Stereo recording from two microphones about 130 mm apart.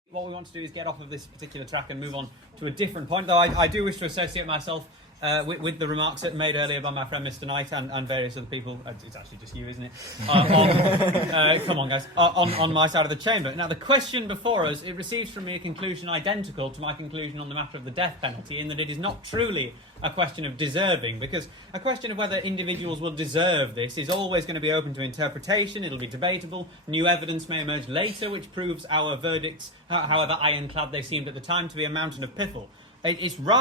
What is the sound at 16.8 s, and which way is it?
A man's voice, 40° right (ahead or behind).